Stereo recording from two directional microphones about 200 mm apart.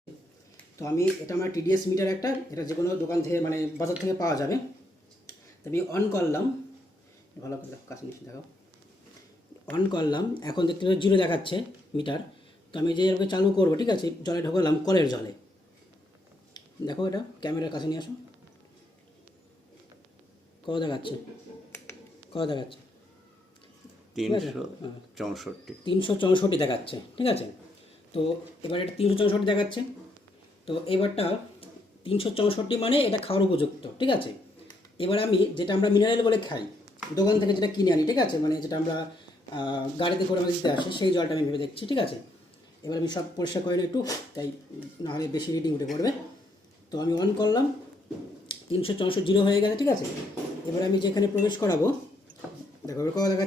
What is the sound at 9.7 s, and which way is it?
Speech, 20° left (ahead or behind).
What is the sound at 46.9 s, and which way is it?
Speech, 20° left (ahead or behind).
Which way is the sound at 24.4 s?
Centre (ahead or behind).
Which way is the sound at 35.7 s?
25° left (ahead or behind).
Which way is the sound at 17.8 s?
20° left (ahead or behind).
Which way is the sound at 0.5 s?
15° left (ahead or behind).